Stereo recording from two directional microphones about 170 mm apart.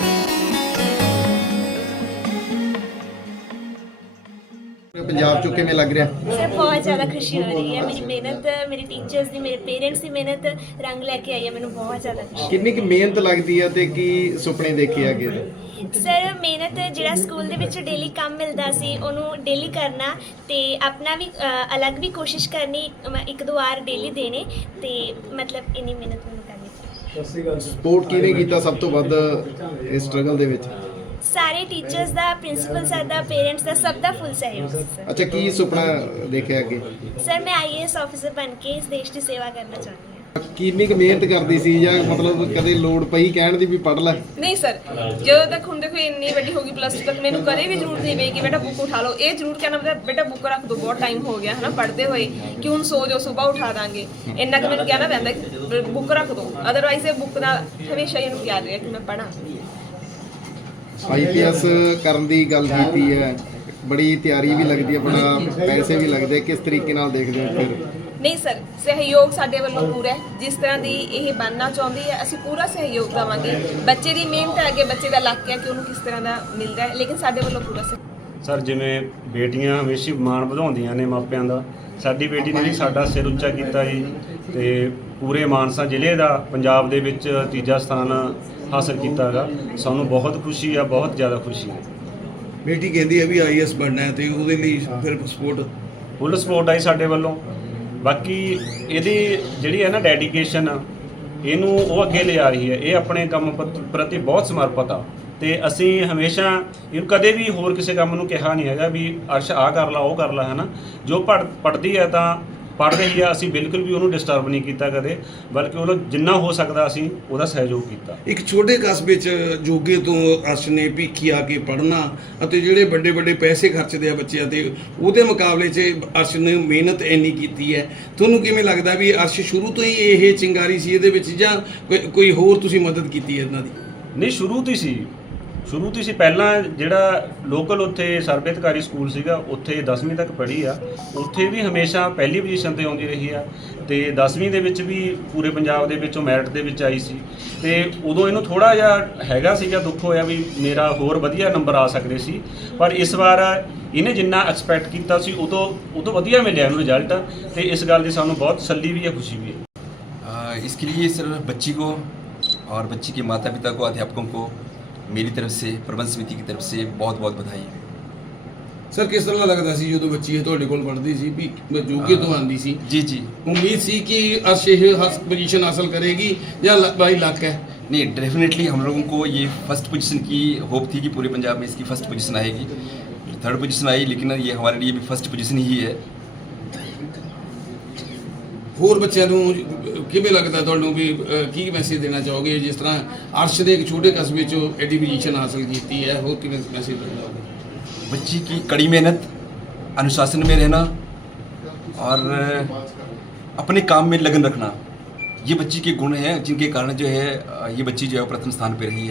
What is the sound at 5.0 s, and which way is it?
A man's voice, 35° left (ahead or behind).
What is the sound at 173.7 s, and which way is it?
A man's voice, 50° right (ahead or behind).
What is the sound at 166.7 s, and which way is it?
A man's voice, centre (ahead or behind).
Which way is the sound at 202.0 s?
5° right (ahead or behind).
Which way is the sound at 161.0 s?
Centre (ahead or behind).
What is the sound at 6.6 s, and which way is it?
A woman's voice, 5° right (ahead or behind).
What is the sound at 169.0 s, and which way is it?
A man's voice, 60° right (ahead or behind).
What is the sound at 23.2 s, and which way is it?
Speech, centre (ahead or behind).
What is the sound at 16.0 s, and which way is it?
A woman's voice, centre (ahead or behind).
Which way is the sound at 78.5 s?
Centre (ahead or behind).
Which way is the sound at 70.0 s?
Centre (ahead or behind).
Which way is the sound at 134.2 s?
Centre (ahead or behind).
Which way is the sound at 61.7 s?
35° left (ahead or behind).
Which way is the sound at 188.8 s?
50° right (ahead or behind).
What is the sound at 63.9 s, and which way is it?
Speech, 35° left (ahead or behind).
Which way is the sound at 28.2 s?
30° left (ahead or behind).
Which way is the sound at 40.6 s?
30° left (ahead or behind).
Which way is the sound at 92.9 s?
60° right (ahead or behind).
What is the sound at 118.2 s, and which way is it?
A man's voice, 65° right (ahead or behind).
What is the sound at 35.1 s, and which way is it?
Speech, 35° right (ahead or behind).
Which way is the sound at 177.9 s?
Centre (ahead or behind).